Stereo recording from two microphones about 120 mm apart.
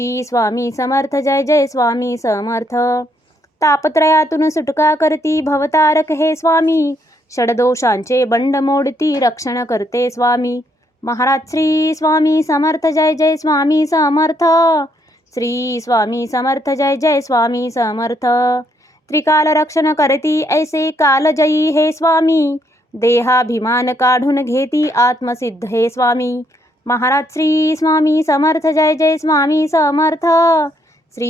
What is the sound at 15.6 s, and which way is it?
Speech, 25° left (ahead or behind).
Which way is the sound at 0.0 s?
25° left (ahead or behind).